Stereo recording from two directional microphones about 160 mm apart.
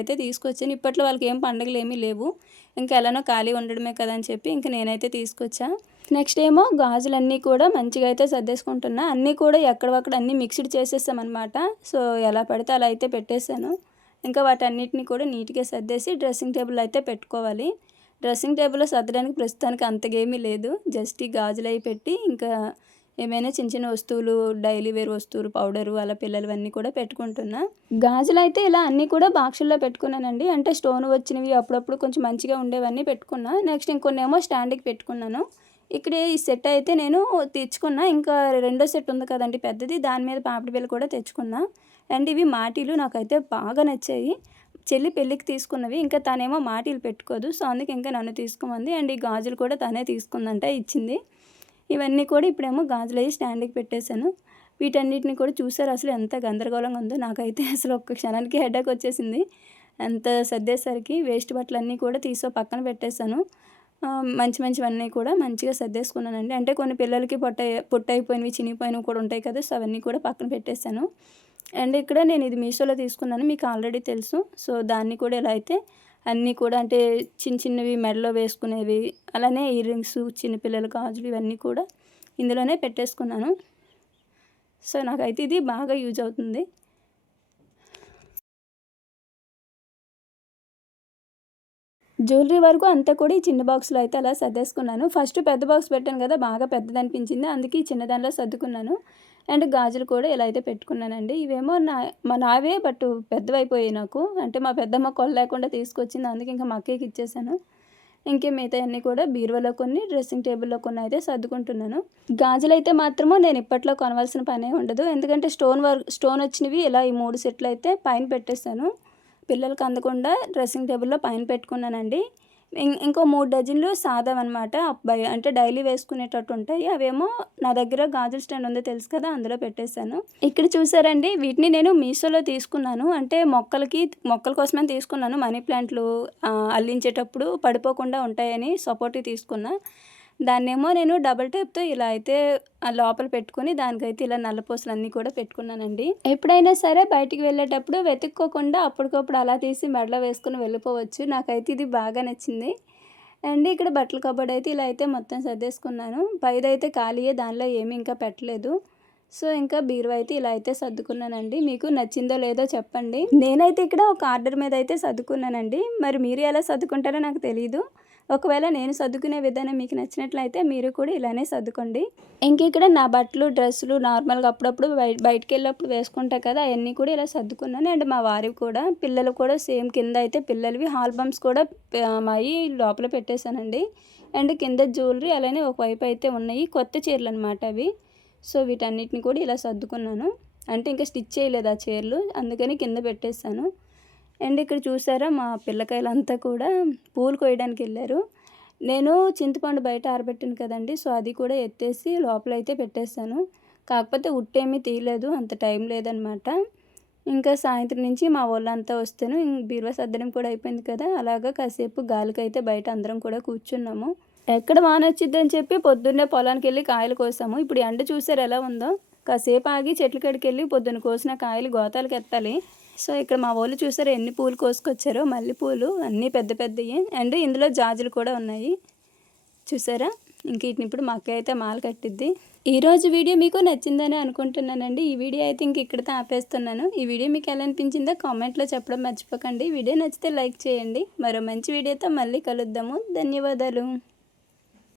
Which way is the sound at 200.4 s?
20° left (ahead or behind).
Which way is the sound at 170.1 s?
Centre (ahead or behind).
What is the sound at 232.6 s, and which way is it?
Speech, 30° left (ahead or behind).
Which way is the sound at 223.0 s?
15° left (ahead or behind).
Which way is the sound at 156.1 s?
20° left (ahead or behind).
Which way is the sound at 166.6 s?
15° left (ahead or behind).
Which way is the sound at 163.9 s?
5° left (ahead or behind).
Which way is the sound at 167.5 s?
20° left (ahead or behind).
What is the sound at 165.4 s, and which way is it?
A woman's voice, 5° left (ahead or behind).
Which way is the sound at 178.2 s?
20° left (ahead or behind).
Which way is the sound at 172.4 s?
25° left (ahead or behind).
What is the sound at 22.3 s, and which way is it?
A woman's voice, 20° left (ahead or behind).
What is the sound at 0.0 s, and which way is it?
A woman's voice, 25° left (ahead or behind).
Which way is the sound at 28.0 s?
30° left (ahead or behind).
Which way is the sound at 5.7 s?
30° left (ahead or behind).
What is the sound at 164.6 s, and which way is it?
A woman's voice, 20° left (ahead or behind).